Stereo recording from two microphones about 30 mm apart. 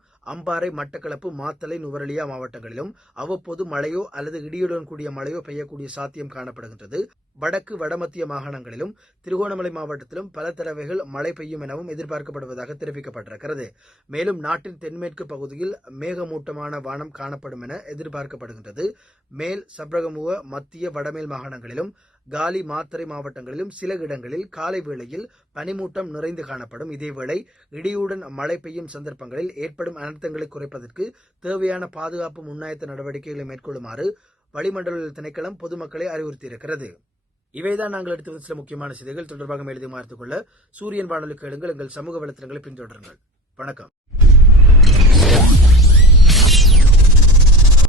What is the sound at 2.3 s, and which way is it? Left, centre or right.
A man's voice, right.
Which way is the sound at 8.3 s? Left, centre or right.
Centre.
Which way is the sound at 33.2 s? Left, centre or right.
Centre.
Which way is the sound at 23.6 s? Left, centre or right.
Right.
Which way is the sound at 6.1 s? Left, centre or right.
Right.